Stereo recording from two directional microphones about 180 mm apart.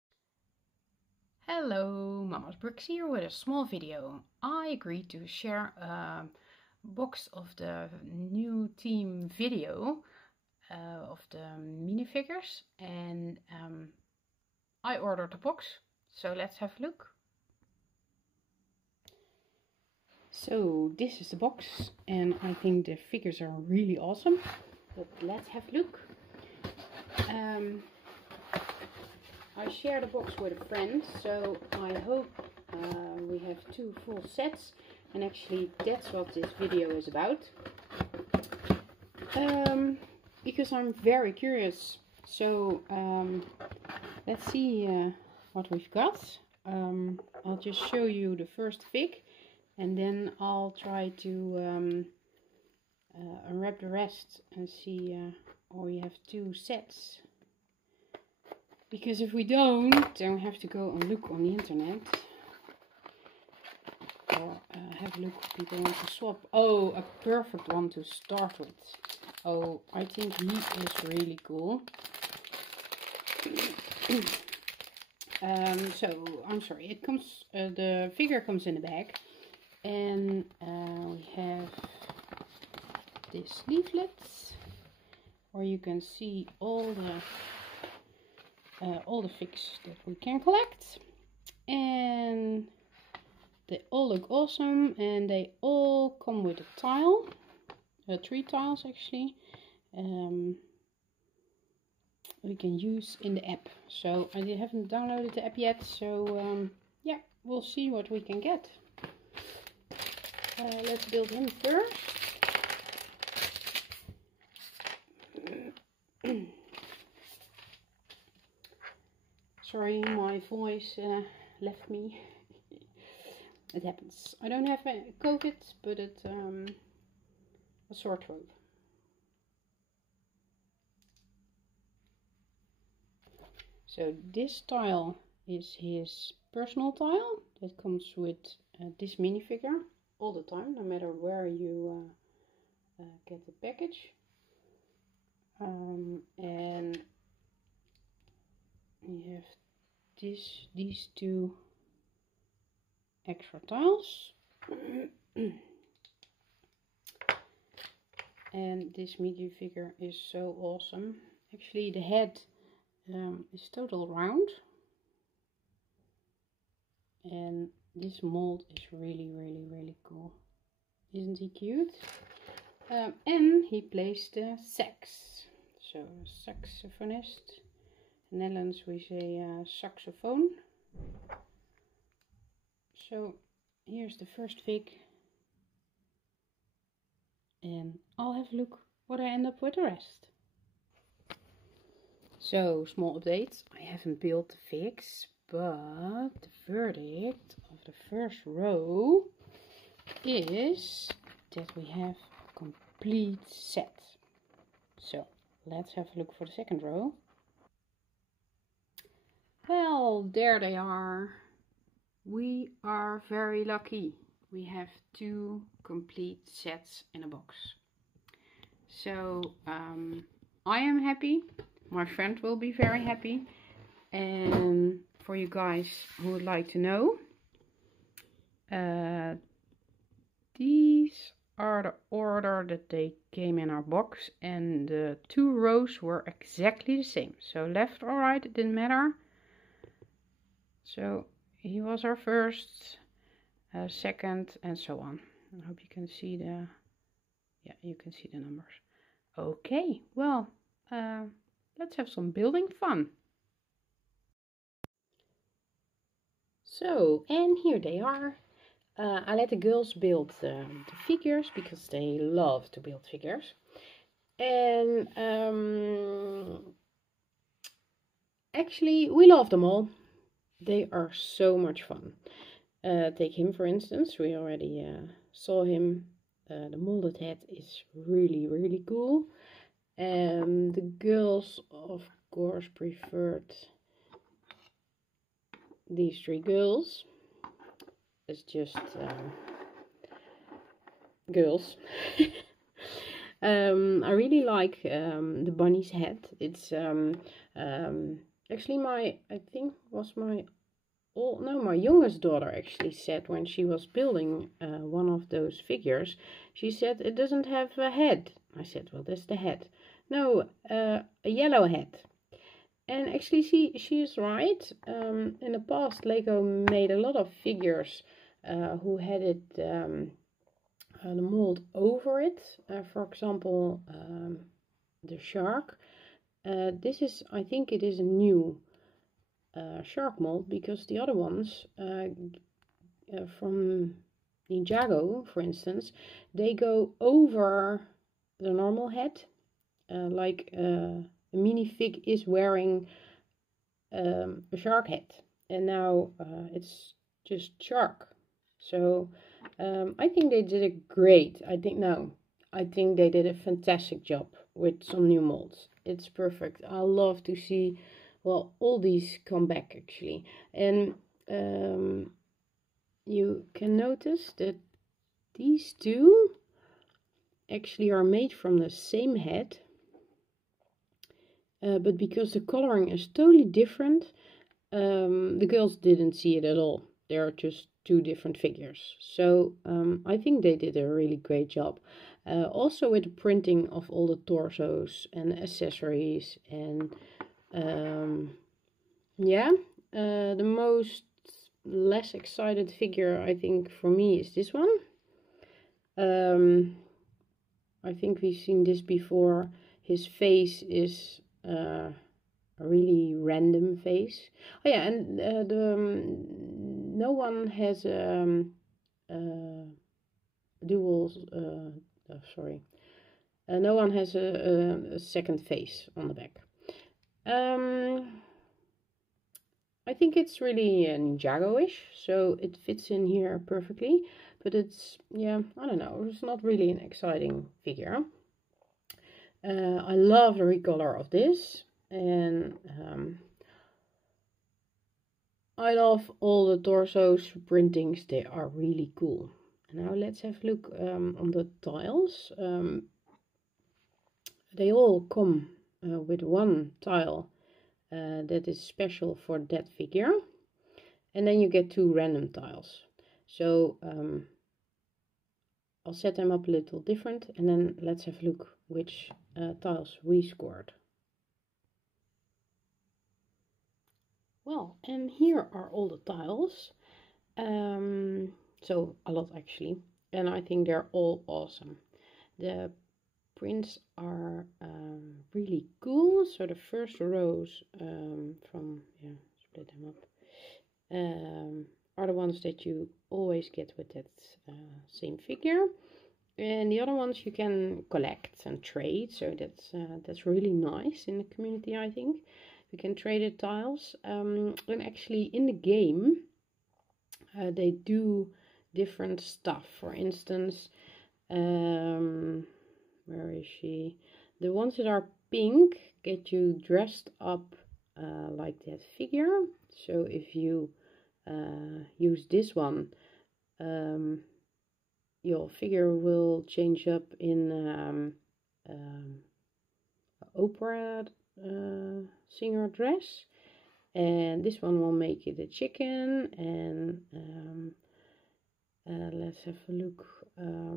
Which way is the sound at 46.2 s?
35° right (ahead or behind).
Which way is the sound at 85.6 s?
40° right (ahead or behind).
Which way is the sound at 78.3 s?
45° right (ahead or behind).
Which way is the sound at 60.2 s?
45° right (ahead or behind).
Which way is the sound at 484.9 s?
Centre (ahead or behind).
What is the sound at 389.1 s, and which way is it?
Speech, centre (ahead or behind).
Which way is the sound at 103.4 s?
30° right (ahead or behind).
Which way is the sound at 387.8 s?
20° right (ahead or behind).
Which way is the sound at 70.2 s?
10° right (ahead or behind).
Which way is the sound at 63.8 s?
35° right (ahead or behind).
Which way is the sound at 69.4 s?
50° right (ahead or behind).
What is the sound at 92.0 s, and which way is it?
Speech, 35° right (ahead or behind).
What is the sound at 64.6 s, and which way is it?
Speech, 35° right (ahead or behind).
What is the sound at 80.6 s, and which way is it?
Speech, 40° right (ahead or behind).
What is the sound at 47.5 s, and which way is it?
Speech, 5° right (ahead or behind).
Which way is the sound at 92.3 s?
35° right (ahead or behind).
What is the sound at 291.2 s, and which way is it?
Speech, centre (ahead or behind).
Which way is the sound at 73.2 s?
45° right (ahead or behind).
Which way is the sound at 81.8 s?
5° right (ahead or behind).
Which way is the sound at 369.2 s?
Centre (ahead or behind).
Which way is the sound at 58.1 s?
50° right (ahead or behind).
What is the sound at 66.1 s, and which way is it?
Speech, 40° right (ahead or behind).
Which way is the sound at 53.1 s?
45° right (ahead or behind).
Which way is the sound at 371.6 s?
Centre (ahead or behind).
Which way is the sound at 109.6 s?
45° right (ahead or behind).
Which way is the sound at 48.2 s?
40° right (ahead or behind).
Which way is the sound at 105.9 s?
35° right (ahead or behind).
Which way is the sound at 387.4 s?
Centre (ahead or behind).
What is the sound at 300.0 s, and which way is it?
Speech, 5° right (ahead or behind).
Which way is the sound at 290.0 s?
Centre (ahead or behind).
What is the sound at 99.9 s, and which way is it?
Speech, 35° right (ahead or behind).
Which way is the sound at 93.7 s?
30° right (ahead or behind).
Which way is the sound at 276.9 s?
Centre (ahead or behind).